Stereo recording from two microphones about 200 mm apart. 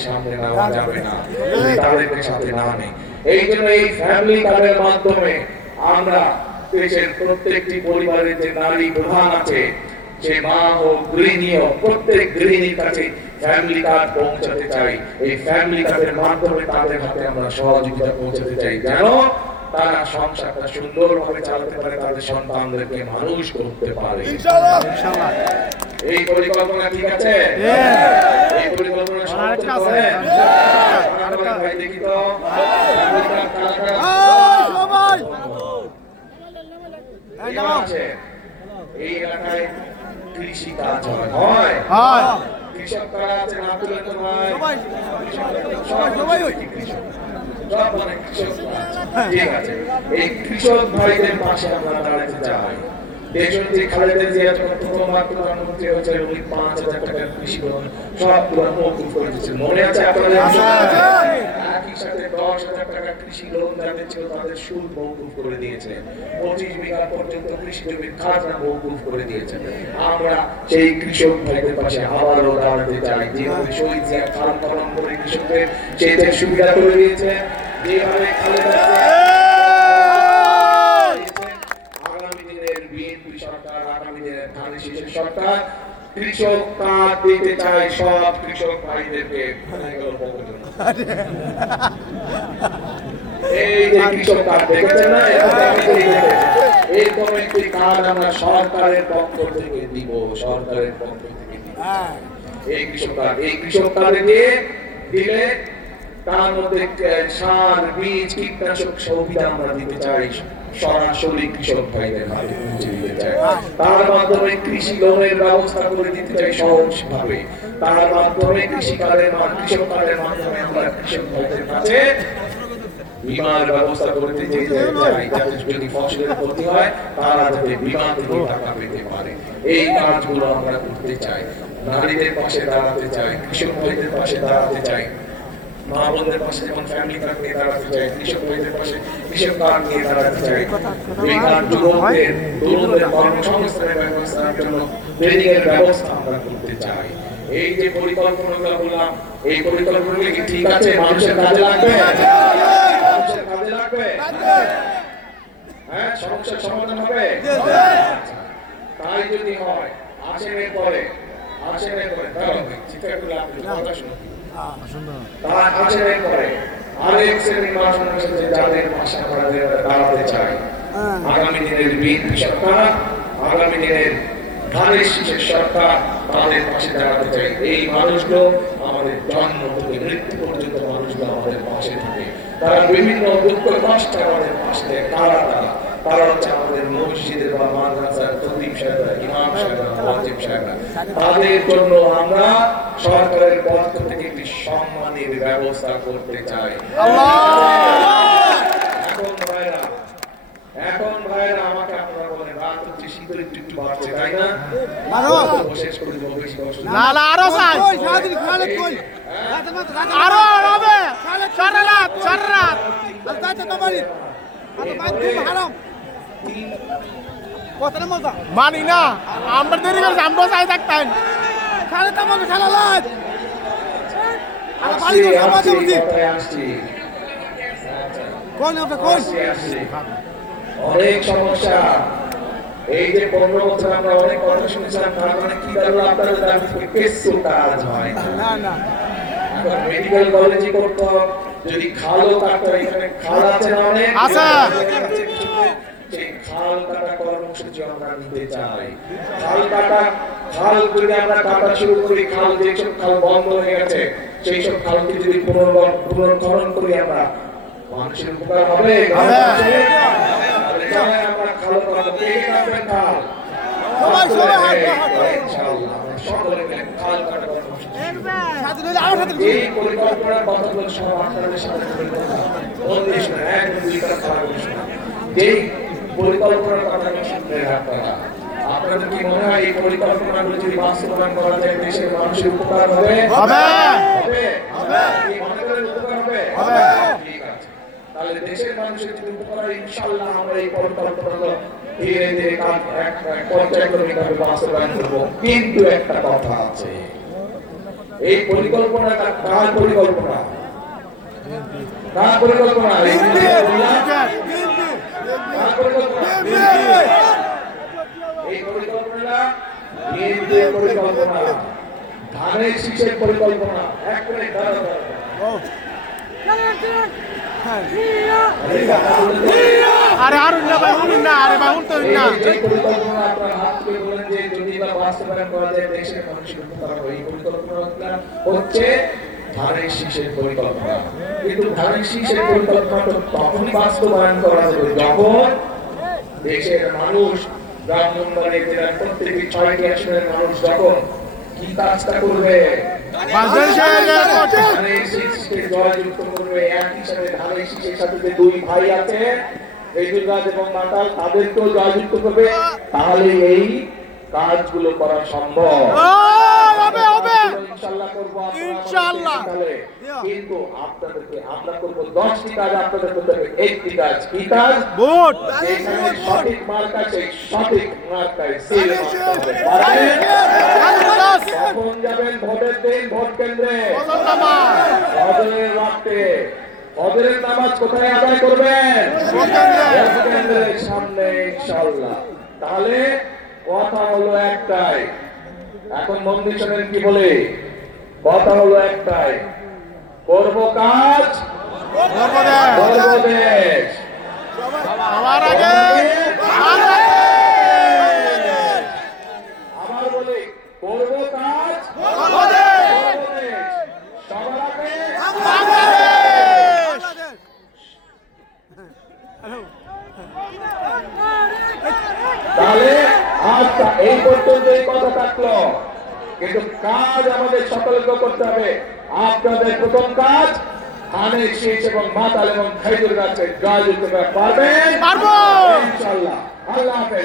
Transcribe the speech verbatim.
সামনে নেওয়া যাবে না যদি তাদেরকে সাথে না নেই। এই জন্য এই ফ্যামিলি কার্ডের মাধ্যমে আমরা দেশের প্রত্যেকটি পরিবারের যে নারী প্রধান আছে, সে মা হোক গৃহিণী হোক, প্রত্যেক গৃহিণীর কাছে ফ্যামিলি কার্ড পৌঁছাতে চাই। এই ফ্যামিলি কার্ডের মাধ্যমে তাদের হাতে আমরা সহযোগিতা পৌঁছাতে চাই, যেন তারা সংসারটা সুন্দরভাবে চালাতে পারে, তাদের সন্তানদেরকে মানুষ করতে পারে। এই পরিকল্পনা ঠিক আছে? এই পরিকল্পনা সঠিক আছে? ভাই দেখি তো এই এলাকায় কৃষি কাজ হয়, কৃষক কারা আছে না তুলে তো ভাই, ঠিক আছে। এই কৃষক ভাইদের পাশে আমরা দাঁড়াতে চাই। দেশনেত্রী খালেদা জিয়া যখন প্রথমবার প্রধানমন্ত্রী হয়েছে, উনি পাঁচ হাজার টাকার কৃষি লোন সব পুরো মৌকুফ করে দিয়েছেন, মনে আছে আপনাদের? একই সাথে দশ হাজার টাকা কৃষি লোন যাদের ছিল তাদের সুদ মৌকুফ করে দিয়েছে, পঁচিশ বিঘা পর্যন্ত কৃষি জমির খাজনা মৌকুফ করে দিয়েছেন। আমরা সেই কৃষক ভাইদের পাশে আবারও দাঁড়াতে চাই। যেভাবে শহীদ জিয়া খাল খনন করে কৃষকদের সেচের সুবিধা করে দিয়েছে, যেভাবে খালেদা জিয়া আগামী দিনের বিএনপি সরকার, আগামী দিনের ধানের শীষের সরকার কৃষক কার্ড দিতে চাই সব কৃষক ভাইদেরকে। এই যে কৃষক কার্ড দেখেছেন না, এরকম একটি কার্ড আমরা সরকারের পক্ষ থেকে দিব, সরকারের পক্ষ থেকে দিব এই কৃষক কার্ড। এই কৃষক কার্ড দিয়ে দিলে তার মধ্যে সার, বীজ, কীটনাশক সুবিধা আমরা দিতে চাই, সরাসরি কৃষক ভাইদের হাতে পৌঁছে দিতে চাই। তার মাধ্যমে কৃষি লোনের ব্যবস্থা করে দিতে চাই সহজভাবে। তার মাধ্যমে কৃষি কার্ডের কৃষক কার্ডের মাধ্যমে আমরা কৃষক ভাইদের কাছে বীমার ব্যবস্থা করতে চাই, যাতে যদি ফসলের ক্ষতি হয় তারা যাতে বীমা থেকে টাকা পেতে পারে। এই কাজগুলো আমরা করতে চাই। নারীদের পাশে দাঁড়াতে চাই, কৃষক ভাইদের পাশে দাঁড়াতে চাই, মা বোনদের পাশে যেমন ফ্যামিলি কার্ড নিয়ে দাঁড়াতে চাই, কৃষক ভাইদের পাশে কৃষক কার্ড নিয়ে দাঁড়াতে চাই। বেকার যুবকদের, তরুণদের কর্মসংস্থানের ব্যবস্থার জন্য ট্রেনিং এর ব্যবস্থা আমরা করতে চাই। এই যে পরিকল্পনাগুলো বললাম, এই পরিকল্পনাগুলো কি ঠিক আছে? মানুষের কাজে লাগবে? মানুষের কাজে লাগবে? হ্যাঁ, সমস্যার সমাধান হবে? তাই যদি হয় আসেনের পরে আসেনের পরে চিন্তা করে কথা শুনুন। তার আসেনের পরে আরেক শ্রেণীর মানুষ এসেছে যাদের পাশে আমরা দাঁড়াতে চাই। আগামী দিনের বিএনপি সরকার, আগামী দিনের ধানের শীষের সরকার, তাদের পাশে দাঁড়াতে চাই। এই মানুষগুলো আমাদের জন্ম থেকে মৃত্যু পর্যন্ত মানুষগুলো আমাদের পাশে থাকে। তারা বিভিন্ন দুঃখ কষ্টে আমাদের পাশে থাকে। তারা তারা তারা হচ্ছে আমাদের মসজিদের বা মাদ্রাসার খতিব সাহেবরা, ইমাম সাহেবরা, মুয়াজ্জিন সাহেবরা। তাদের জন্য আমরা সরকারের পক্ষ থেকে একটি সম্মানের ব্যবস্থা করতে চাই। এখন ভাইরা এখন ভাইরা আমাকে আপনারা বলেন, রাত হচ্ছে, শীতের একটু একটু বাড়ছে, তাই না? শেষ করে দেবো, বেশি কষ্ট না, আরো চাই, আরো হবে, সারা রাত সারা রাত মানি না আমরা দেরি করছি আমরাও চাই থাকতেন সাড়ে তামাকে সারা লাজ অনেক সমস্যা এই যে পনেরো বছর আমরা অনেক কথা শুনছিলাম তার মানে কি দাঁড়ালো আপনাদের দাবি কিছু কাজ হয় না না মেডিকেল কলেজে করতে যদি খালও কাটতে এখানে খাল আছে না অনেক আছে সেই খাল কাটা কর্মসূচি আমরা নিতে চাই খাল কাটা খাল যদি আমরা কাটা শুরু করি খাল যেসব খাল বন্ধ হয়ে গেছে সেই সব খালকে যদি পুনর্খনন করি আমরা মানুষের উপকার হবে আমরা খাল কাটা পেয়ে যাবেন খাল সবাই সবাই ইনশাআল্লাহ সকলে মিলে খাল কাটা কর্মসূচি এই পরিকল্পনার কথাগুলো সব আপনাদের সাথে বলতে শোনা এক দুইটা খাল শোনা যেই পরিকল্পনার কথা শুনতে আপনারা আপনাদের কি মনে হয় এই পরিকল্পনাগুলো যদি বাস্তবায়ন করা যায় দেশের মানুষের উপকার হবে হবে হবে হবে কি মনে করেন উপকার হবে হবে ঠিক আছে তাহলে দেশের মানুষের যদি উপকার হয় ইনশাআল্লাহ আমরা এই পরিকল্পনাগুলো ধীরে ধীরে কাজ এক পর্যায়ক্রমিকভাবে বাস্তবায়ন করব কিন্তু একটা কথা আছে এই পরিকল্পনাটা কার পরিকল্পনা কার পরিকল্পনা এই পরিকল্পনা নির্দেশ পরিকল্পনা ধানের শীষের পরিকল্পনা এক করে দাঁড়া আরে আর না ভাই শুনুন না আরে ভাই শুনতে না যে পরিকল্পনা আপনারা হাত করে বলেন যে যদি বা বাস্তবায়ন করা যায় দেশের মানুষের উপকার হবে এই পরিকল্পনা হচ্ছে ধানের শীষের পরিকল্পনা কিন্তু ধানের শীষের পরিকল্পনা তো তখনই বাস্তবায়ন করা যাবে যখন দেশের মানুষ ব্রাহ্মণবাড়িয়া জেলার প্রত্যেকটি ছয়টি আসনের মানুষ যখন কি কাজটা করবে ধানের শীষকে জয়যুক্ত করবে একই সাথে ধানের শীষের সাথে যে দুই ভাই আছে রেজুলরাজ এবং মাতাল তাদেরকেও জয়যুক্ত করবে তাহলে এই কাজগুলো করা সম্ভব হবে হবে ইনশাআল্লাহ করব ইনশাআল্লাহ কিন্তু আপনাদেরকে আমরা করব দশটি কাজ আপনাদের করতে হবে একটি কাজ কি কাজ ভোট সঠিক মার্কা চাই সঠিক মার্কায় সিল মারতে হবে কখন যাবেন ভোটের দিন ভোট কেন্দ্রে ফজরের ওয়াক্তে ফজরের নামাজ কোথায় আদায় করবেন ভোট কেন্দ্রের সামনে ইনশাআল্লাহ তাহলে কথা হলো একটাই এখন মন্দির শোনেন কি বলে কথা হলো একটাই করব কাজ করব দেশ আমার আগে আমার বলে করব কাজ করব দেশ সবার আগে বাংলাদেশ তাহলে আচ্ছা এই পর্যন্ত এই কথা থাকলো কিন্তু কাজ আমাদের সকলকে করতে হবে আপনাদের প্রথম কাজ ধানের শীষ এবং মাতাল এবং খেজুর গাছের জয়যুক্ত করা পারবেন পারবো ইনশাআল্লাহ আল্লাহ হাফেজ।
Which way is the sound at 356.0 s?
Centre (ahead or behind).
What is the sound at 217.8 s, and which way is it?
A man's voice, 15° left (ahead or behind).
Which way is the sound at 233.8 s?
45° left (ahead or behind).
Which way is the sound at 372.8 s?
30° right (ahead or behind).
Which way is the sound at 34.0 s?
10° left (ahead or behind).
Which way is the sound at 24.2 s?
25° right (ahead or behind).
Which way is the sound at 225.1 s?
10° left (ahead or behind).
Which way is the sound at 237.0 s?
40° left (ahead or behind).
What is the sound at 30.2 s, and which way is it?
A man's voice, 25° right (ahead or behind).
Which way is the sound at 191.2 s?
40° left (ahead or behind).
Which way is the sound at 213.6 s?
10° left (ahead or behind).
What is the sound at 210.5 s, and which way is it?
Speech, centre (ahead or behind).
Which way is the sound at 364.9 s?
Centre (ahead or behind).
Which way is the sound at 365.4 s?
20° right (ahead or behind).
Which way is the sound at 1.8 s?
45° left (ahead or behind).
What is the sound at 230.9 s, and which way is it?
A man's voice, 45° left (ahead or behind).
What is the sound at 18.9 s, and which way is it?
A man's voice, 45° left (ahead or behind).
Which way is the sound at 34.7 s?
10° left (ahead or behind).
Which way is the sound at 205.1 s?
20° left (ahead or behind).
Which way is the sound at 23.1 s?
45° left (ahead or behind).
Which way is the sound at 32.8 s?
30° right (ahead or behind).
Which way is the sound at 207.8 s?
10° left (ahead or behind).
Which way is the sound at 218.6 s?
Centre (ahead or behind).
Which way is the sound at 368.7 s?
20° right (ahead or behind).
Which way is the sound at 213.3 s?
15° left (ahead or behind).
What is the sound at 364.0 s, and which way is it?
Speech, 30° right (ahead or behind).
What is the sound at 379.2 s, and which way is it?
Speech, 20° right (ahead or behind).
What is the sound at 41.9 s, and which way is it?
A man's voice, centre (ahead or behind).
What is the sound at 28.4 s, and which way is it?
Speech, 55° left (ahead or behind).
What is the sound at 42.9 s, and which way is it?
A man's voice, 45° left (ahead or behind).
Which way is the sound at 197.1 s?
Centre (ahead or behind).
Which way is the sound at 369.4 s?
40° right (ahead or behind).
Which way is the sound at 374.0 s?
Centre (ahead or behind).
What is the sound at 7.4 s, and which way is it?
A man's voice, 45° left (ahead or behind).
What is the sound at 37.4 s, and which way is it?
A man's voice, 10° left (ahead or behind).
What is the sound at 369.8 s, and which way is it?
Speech, 10° left (ahead or behind).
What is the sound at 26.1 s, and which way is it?
A man's voice, 45° left (ahead or behind).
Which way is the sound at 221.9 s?
10° left (ahead or behind).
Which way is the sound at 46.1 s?
10° left (ahead or behind).